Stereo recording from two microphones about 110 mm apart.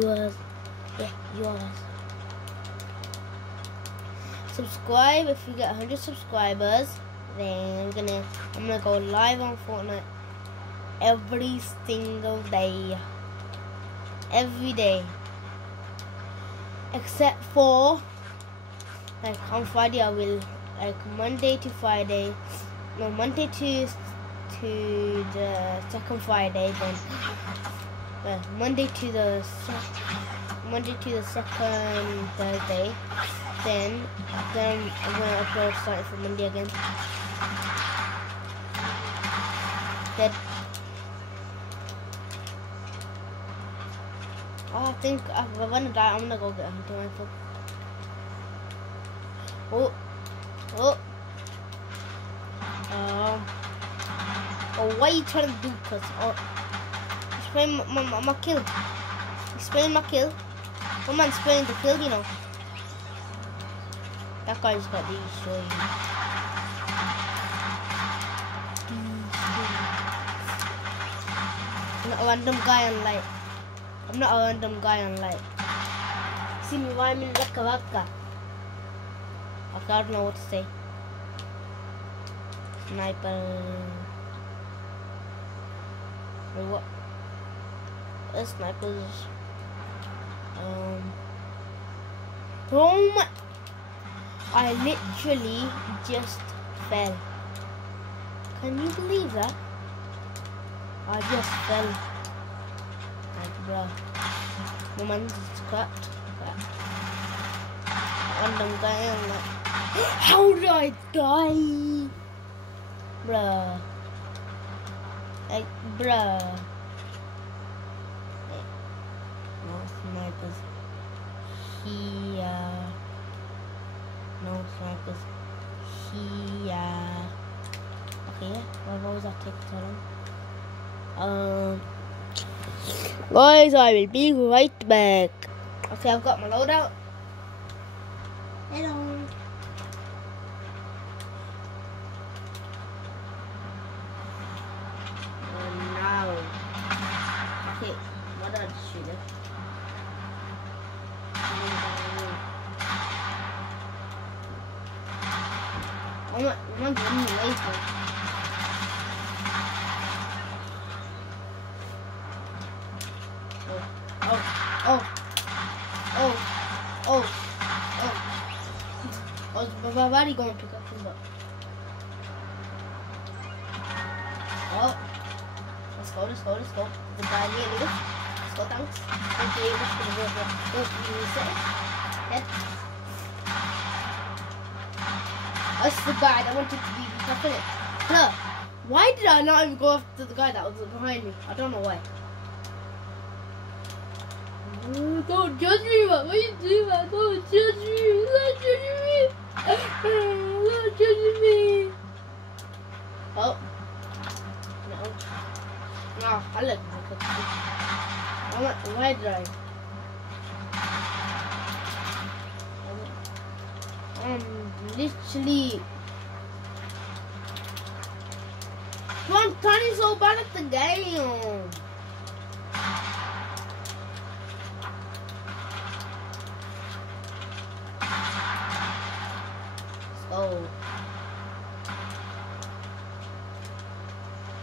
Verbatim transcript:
yours. Yeah, yours. Subscribe if we get one hundred subscribers. Then I'm gonna I'm gonna go live on Fortnite every single day. Every day. Except for like on Friday I will like Monday to Friday. No Monday to to the second Friday, then uh, Monday to the Monday to the second Thursday. Then then I'm gonna upload starting from Monday again. Then oh, I think if I wanna die, I'm gonna go get a hunting rifle. Oh, oh, um, oh, what are you trying to do? Cause oh, you're spraying my, my, my kill. You're spraying my kill. One man's spraying the kill, you know. That guy just got destroyed. I'm not a random guy on light. I'm not a random guy on light. See me rhyming like a raka. Okay, I don't know what to say. Sniper. Wait, what? The snipers. Um. Oh my! I literally just fell. Can you believe that? I just fell. Like, bro. My man's cracked. Cracked. Random guy, I'm like, how did I die? Bruh. Like, bruh. Hey. No snipers. Here. No snipers. Here. Okay, what was that take so long? Um, guys, I will be right back. Okay, I've got my loadout. Hello. Oh no. Okay, what did I just shoot it? I'm not, I'm not getting the laser. Oh, oh, oh, oh, oh. I was already going to pick up him up. Oh, let's go, let's go, let's go. The guy near me. Let's go, thanks. Okay, let's go. Don't reset it. Yeah. That's the guy that wanted to be picked in it. Look, why did I not even go after the guy that was behind me? I don't know why. Oh, don't judge me, man. What are you doing, man? Don't judge me. Don't judge me. Don't judge me. Oh. No. No, I like it. Why did I? Um, literally. I'm trying so bad at the game. Let's go.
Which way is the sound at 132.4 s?
40° left (ahead or behind).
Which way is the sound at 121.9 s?
65° left (ahead or behind).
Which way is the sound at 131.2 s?
55° left (ahead or behind).